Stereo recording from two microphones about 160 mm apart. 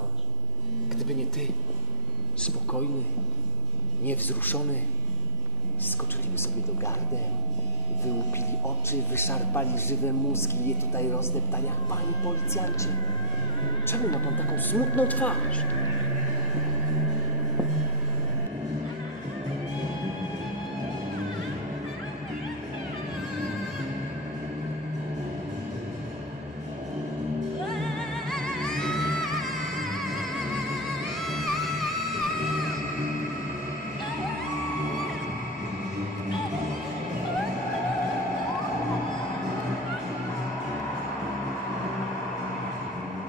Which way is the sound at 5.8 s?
10° left (ahead or behind).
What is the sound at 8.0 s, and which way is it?
A man's voice, 15° left (ahead or behind).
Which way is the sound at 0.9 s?
Centre (ahead or behind).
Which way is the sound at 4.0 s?
10° left (ahead or behind).